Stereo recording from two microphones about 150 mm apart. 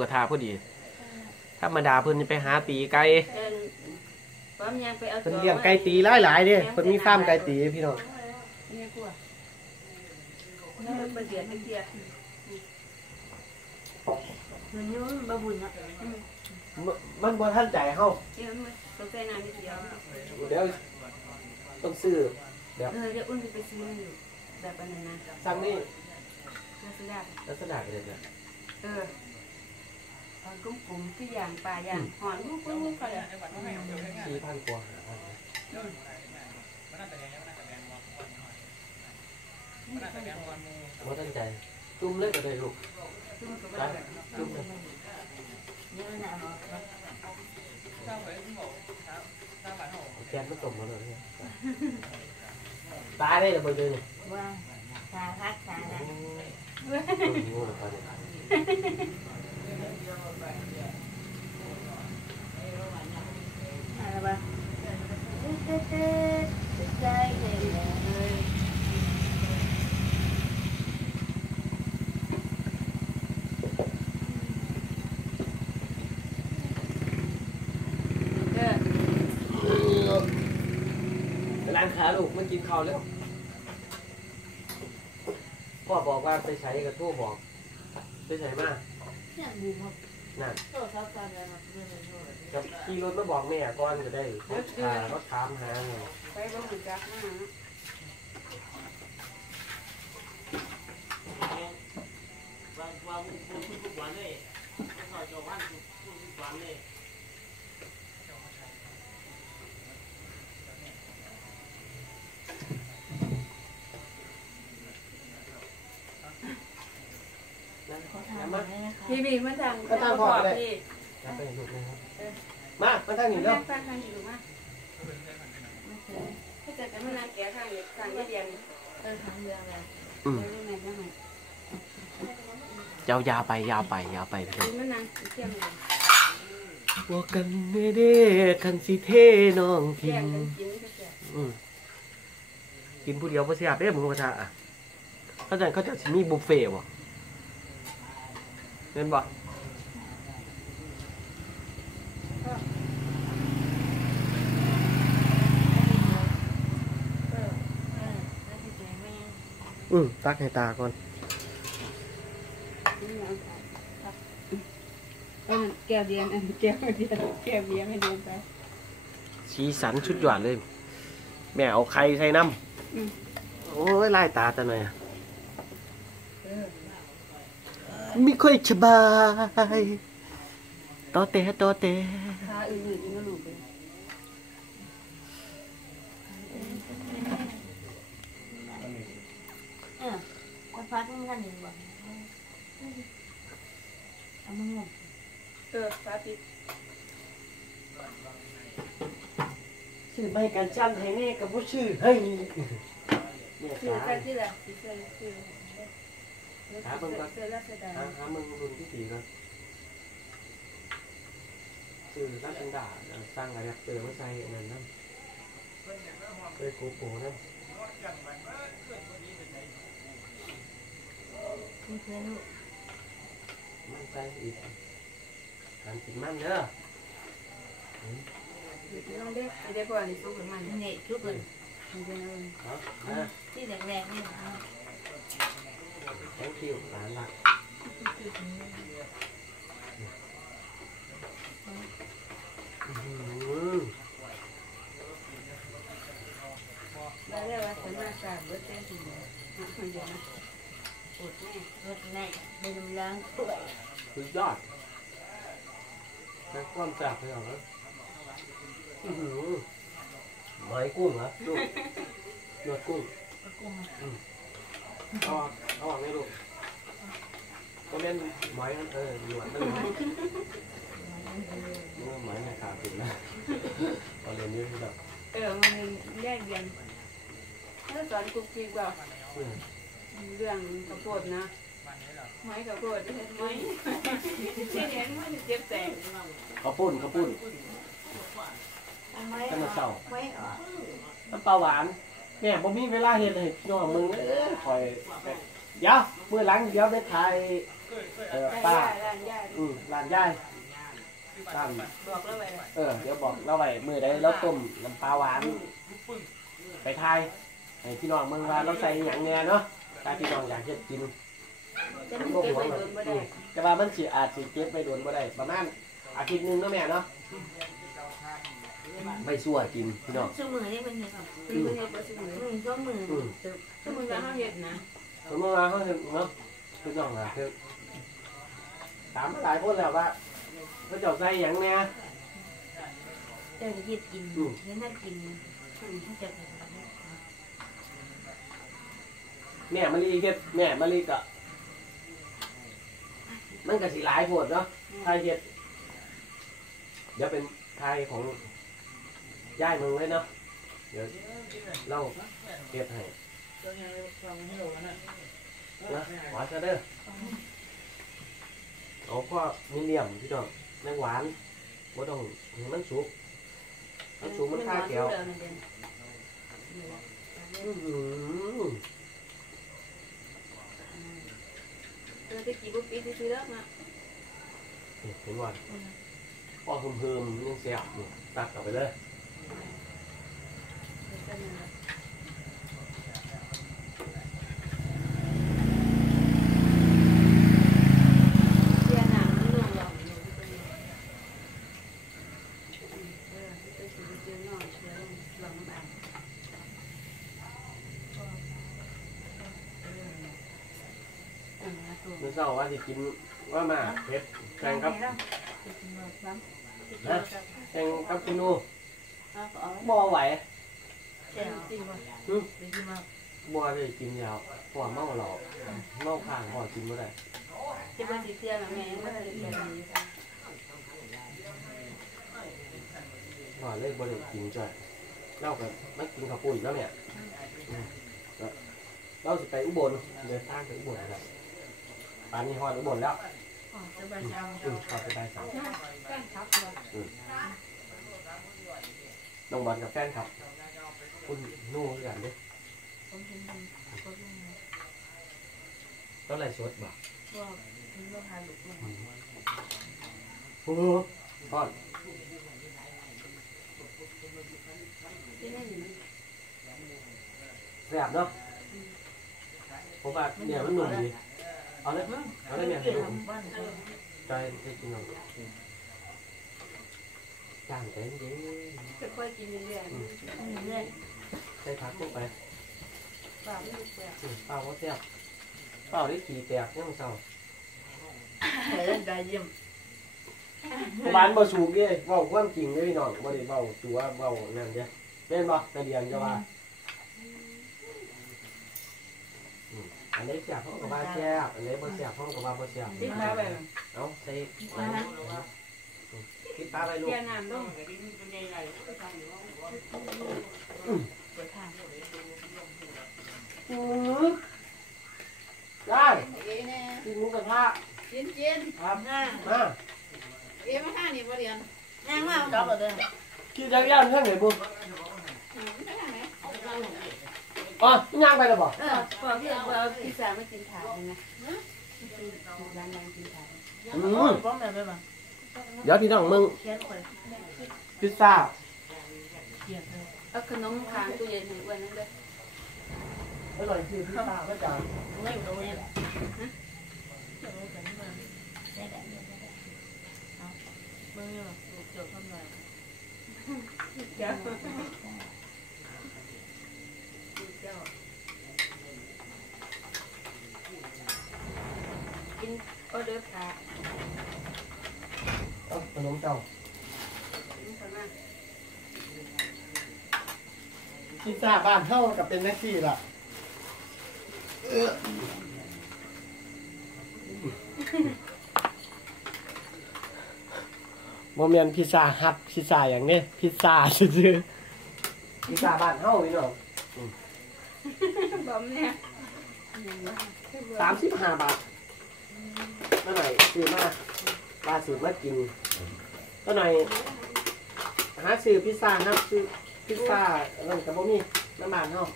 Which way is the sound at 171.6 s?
5° right (ahead or behind).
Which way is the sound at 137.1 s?
10° right (ahead or behind).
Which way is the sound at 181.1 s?
10° right (ahead or behind).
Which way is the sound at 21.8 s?
35° left (ahead or behind).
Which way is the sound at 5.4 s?
15° right (ahead or behind).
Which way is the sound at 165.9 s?
60° left (ahead or behind).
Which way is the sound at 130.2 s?
5° right (ahead or behind).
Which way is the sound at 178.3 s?
25° right (ahead or behind).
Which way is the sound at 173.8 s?
15° right (ahead or behind).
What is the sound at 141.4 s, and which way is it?
Speech, 5° right (ahead or behind).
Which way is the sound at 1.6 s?
Centre (ahead or behind).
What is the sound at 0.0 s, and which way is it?
Speech, centre (ahead or behind).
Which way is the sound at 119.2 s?
15° left (ahead or behind).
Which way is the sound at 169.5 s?
5° right (ahead or behind).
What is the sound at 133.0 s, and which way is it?
Speech, centre (ahead or behind).